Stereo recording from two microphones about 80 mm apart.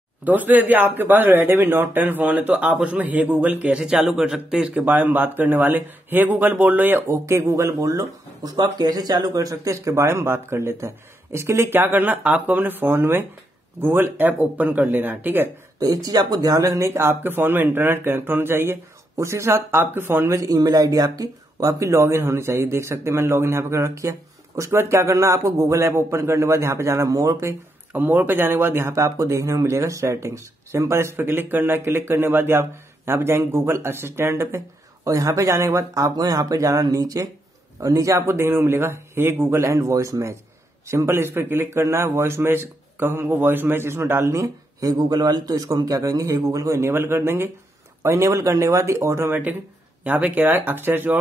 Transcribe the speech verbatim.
दोस्तों यदि आपके पास रेडमी नोट टेन फोन है तो आप उसमें हे गूगल कैसे चालू कर सकते हैं इसके बारे में बात करने वाले। हे गूगल बोल लो या ओके गूगल बोल लो, उसको आप कैसे चालू कर सकते हैं इसके बारे में बात कर लेते हैं। इसके लिए क्या करना, आपको अपने फोन में गूगल ऐप ओपन कर लेना है, ठीक है। तो एक चीज आपको ध्यान रखनी है कि आपके फोन में इंटरनेट कनेक्ट होना चाहिए, उसी के साथ आपके फोन में जो ईमेल आईडी आपकी वो आपकी लॉग इन होनी चाहिए। देख सकते हैं मैंने लॉग इन यहाँ पे कर रखी है। उसके बाद क्या करना, आपको गूगल ऐप ओपन करने के बाद यहाँ पे जाना मोर पे, और मोर पे जाने के बाद यहाँ पे आपको देखने को मिलेगा सेटिंग्स। सिंपल इस पे क्लिक करना है। क्लिक करने के बाद आप यहाँ पे जाएंगे गूगल असिस्टेंट पे, और यहाँ पे जाने के बाद आपको यहाँ पे जाना नीचे, और नीचे आपको देखने को मिलेगा हे Google and voice match. Simple इस पे क्लिक करना है। वॉइस मैच कब हमको वॉइस मैच इसमें डालनी है हे गूगल वाली, तो इसको हम क्या करेंगे, हे गूगल को इनेबल कर देंगे। और इनेबल करने के बाद ये ऑटोमेटिक यहाँ पे कह रहा है अक्षर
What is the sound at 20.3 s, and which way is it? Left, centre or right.
Speech, right.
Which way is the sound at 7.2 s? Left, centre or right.
Right.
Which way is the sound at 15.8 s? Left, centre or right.
Right.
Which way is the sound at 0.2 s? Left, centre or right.
Right.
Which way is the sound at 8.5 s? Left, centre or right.
Right.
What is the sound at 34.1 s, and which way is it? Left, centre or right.
Speech, right.